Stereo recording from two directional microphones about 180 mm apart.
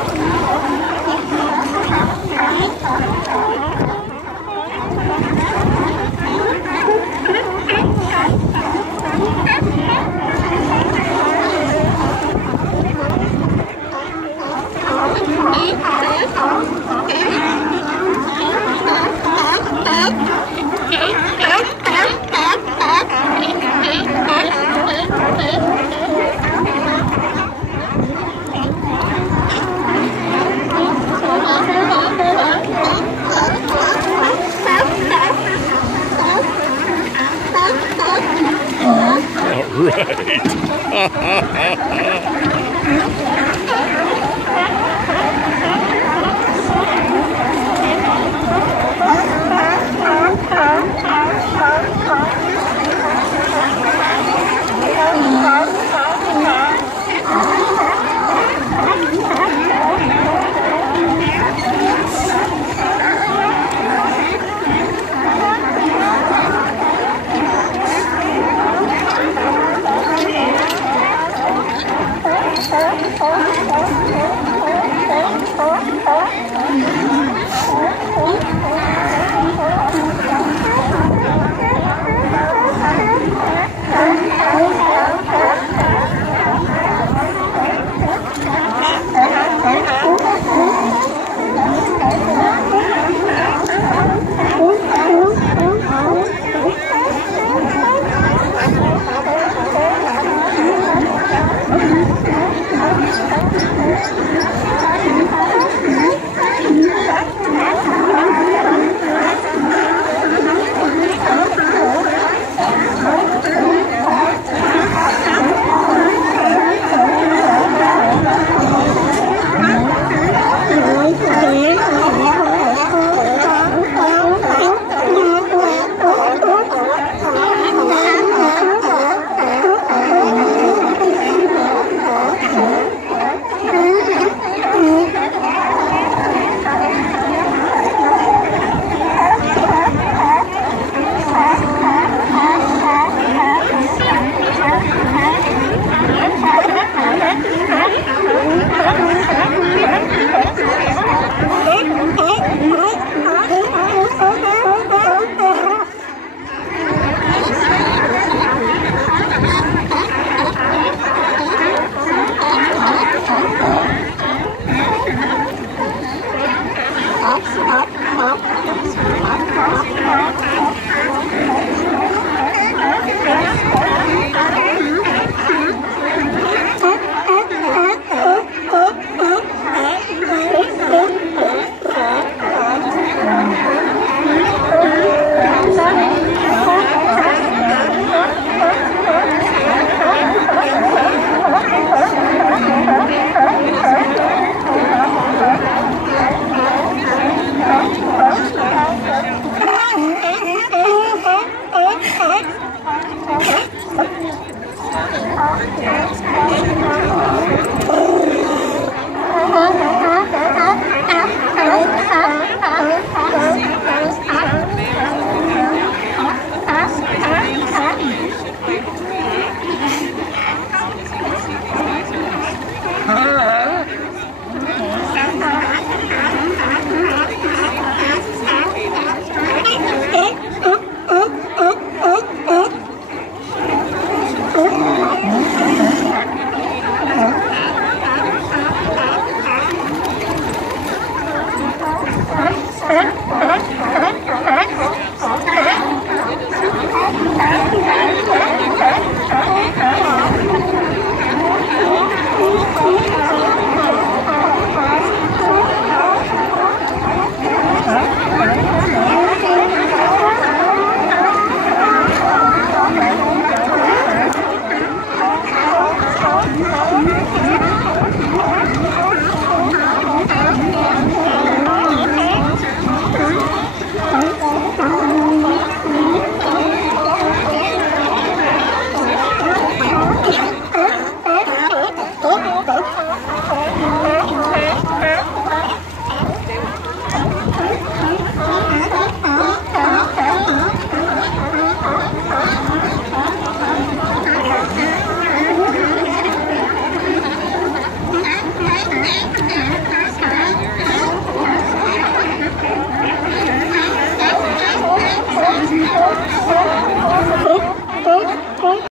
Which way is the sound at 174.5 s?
45° right (ahead or behind).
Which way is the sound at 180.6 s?
40° right (ahead or behind).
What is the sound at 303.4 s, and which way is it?
Chatter, 60° right (ahead or behind).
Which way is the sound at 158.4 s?
60° right (ahead or behind).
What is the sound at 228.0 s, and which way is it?
Chatter, 70° right (ahead or behind).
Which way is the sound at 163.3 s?
30° right (ahead or behind).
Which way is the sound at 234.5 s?
40° right (ahead or behind).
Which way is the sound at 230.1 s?
35° right (ahead or behind).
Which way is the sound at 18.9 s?
15° left (ahead or behind).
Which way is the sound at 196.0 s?
60° right (ahead or behind).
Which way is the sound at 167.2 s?
25° right (ahead or behind).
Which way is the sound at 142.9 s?
10° right (ahead or behind).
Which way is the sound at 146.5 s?
10° right (ahead or behind).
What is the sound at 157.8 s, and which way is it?
Chatter, 20° right (ahead or behind).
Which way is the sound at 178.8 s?
30° right (ahead or behind).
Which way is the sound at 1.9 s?
15° right (ahead or behind).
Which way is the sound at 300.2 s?
60° right (ahead or behind).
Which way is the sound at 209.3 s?
5° right (ahead or behind).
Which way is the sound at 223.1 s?
30° right (ahead or behind).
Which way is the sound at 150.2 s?
60° right (ahead or behind).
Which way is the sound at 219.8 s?
70° right (ahead or behind).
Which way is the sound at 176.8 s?
40° right (ahead or behind).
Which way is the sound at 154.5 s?
30° right (ahead or behind).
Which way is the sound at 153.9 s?
45° right (ahead or behind).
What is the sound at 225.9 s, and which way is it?
Chatter, 50° right (ahead or behind).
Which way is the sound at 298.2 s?
60° right (ahead or behind).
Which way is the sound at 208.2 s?
40° right (ahead or behind).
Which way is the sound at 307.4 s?
30° right (ahead or behind).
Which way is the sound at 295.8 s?
45° right (ahead or behind).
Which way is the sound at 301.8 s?
60° right (ahead or behind).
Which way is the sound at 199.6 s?
35° right (ahead or behind).